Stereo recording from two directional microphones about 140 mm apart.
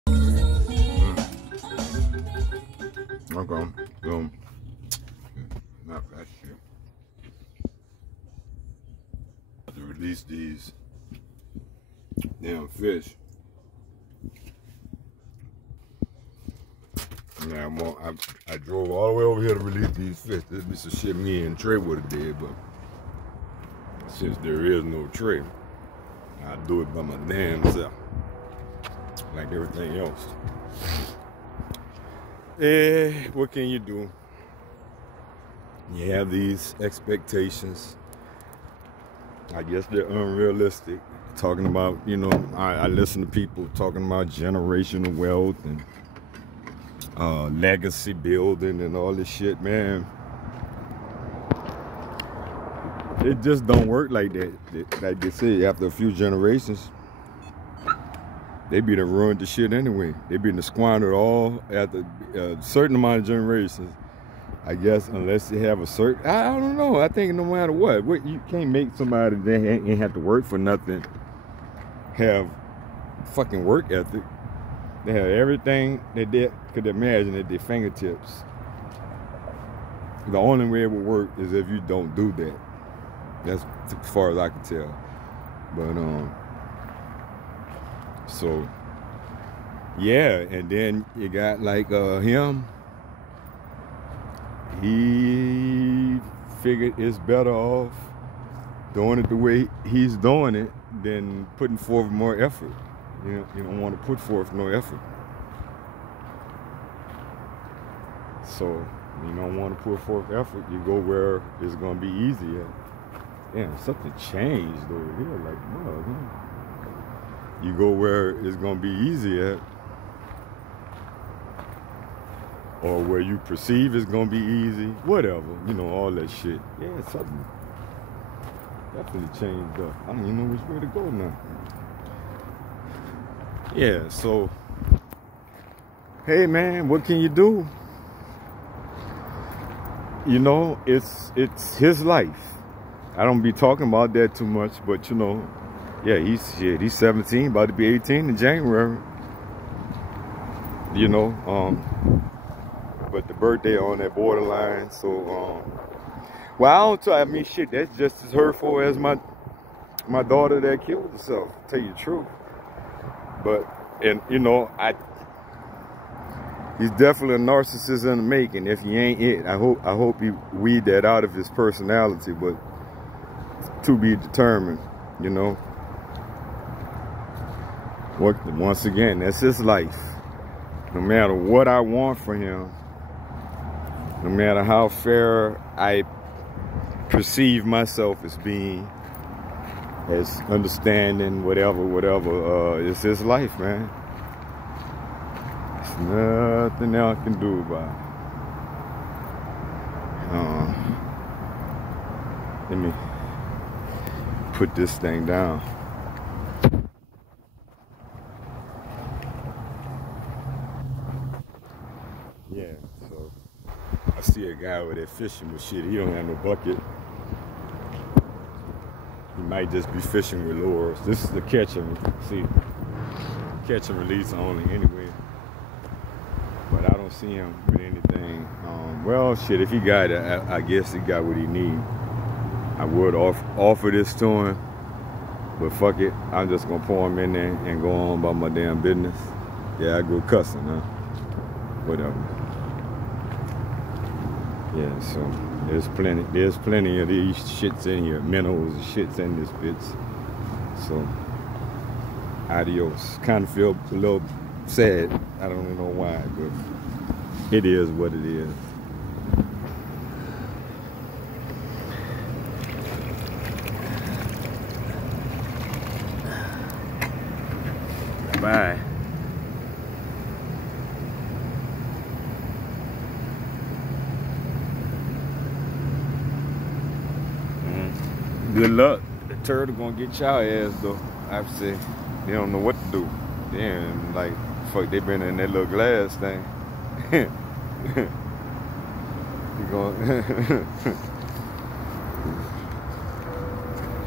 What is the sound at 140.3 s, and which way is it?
Speech, 20° right (ahead or behind).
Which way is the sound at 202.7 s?
15° right (ahead or behind).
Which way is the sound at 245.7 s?
25° right (ahead or behind).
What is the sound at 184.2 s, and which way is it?
Speech, 10° right (ahead or behind).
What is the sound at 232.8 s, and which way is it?
Speech, 10° right (ahead or behind).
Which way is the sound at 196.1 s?
10° right (ahead or behind).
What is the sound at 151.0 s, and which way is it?
Speech, 10° right (ahead or behind).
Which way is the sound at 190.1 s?
25° right (ahead or behind).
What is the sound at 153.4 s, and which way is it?
Speech, 20° right (ahead or behind).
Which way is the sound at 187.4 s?
5° right (ahead or behind).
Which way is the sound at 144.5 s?
5° right (ahead or behind).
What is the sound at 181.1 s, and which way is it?
Speech, centre (ahead or behind).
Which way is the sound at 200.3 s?
20° right (ahead or behind).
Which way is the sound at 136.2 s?
20° right (ahead or behind).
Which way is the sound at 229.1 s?
25° right (ahead or behind).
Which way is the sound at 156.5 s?
25° right (ahead or behind).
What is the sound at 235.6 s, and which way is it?
Speech, 15° right (ahead or behind).